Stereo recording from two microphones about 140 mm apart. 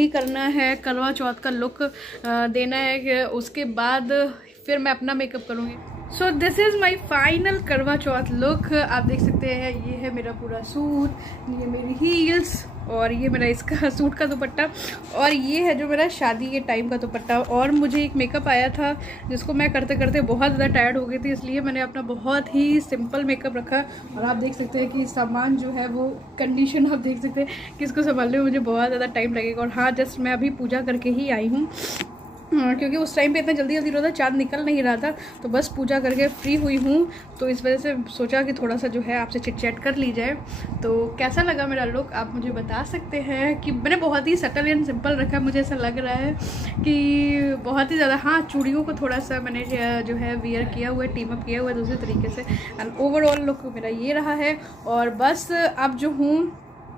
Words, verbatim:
करना है, करवा चौथ का लुक देना है, उसके बाद फिर मैं अपना मेकअप करूँगी। So this is my final करवा चौथ लुक। आप देख सकते हैं ये है मेरा पूरा सूट, ये मेरी हील्स और ये मेरा इसका सूट का दुपट्टा और ये है जो मेरा शादी के टाइम का दुपट्टा। और मुझे एक मेकअप आया था जिसको मैं करते करते बहुत ज़्यादा टायर्ड हो गई थी, इसलिए मैंने अपना बहुत ही सिंपल मेकअप रखा। और आप देख सकते हैं कि सामान जो है वो कंडीशन आप देख सकते हैं कि इसको संभालने में मुझे बहुत ज़्यादा टाइम लगेगा। और हाँ, जस्ट मैं अभी पूजा करके ही आई हूँ क्योंकि उस टाइम पे इतना जल्दी जल्दी रहा था, चाँद निकल नहीं रहा था, तो बस पूजा करके फ्री हुई हूँ, तो इस वजह से सोचा कि थोड़ा सा जो है आपसे चिट चैट कर ली जाए। तो कैसा लगा मेरा लुक आप मुझे बता सकते हैं कि मैंने बहुत ही सटल एंड सिंपल रखा है। मुझे ऐसा लग रहा है कि बहुत ही ज़्यादा, हाँ चूड़ियों को थोड़ा सा मैंने जो है वियर किया हुआ है, टीम अप किया हुआ है दूसरे तरीके से। एंड ओवरऑल लुक मेरा ये रहा है। और बस अब जो हूँ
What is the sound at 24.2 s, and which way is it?
A woman's voice, 30° right (ahead or behind).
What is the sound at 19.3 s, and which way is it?
A woman's voice, 10° left (ahead or behind).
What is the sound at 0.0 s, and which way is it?
Speech, 5° right (ahead or behind).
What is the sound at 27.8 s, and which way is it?
A woman's voice, centre (ahead or behind).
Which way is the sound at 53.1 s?
Centre (ahead or behind).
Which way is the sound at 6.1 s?
10° left (ahead or behind).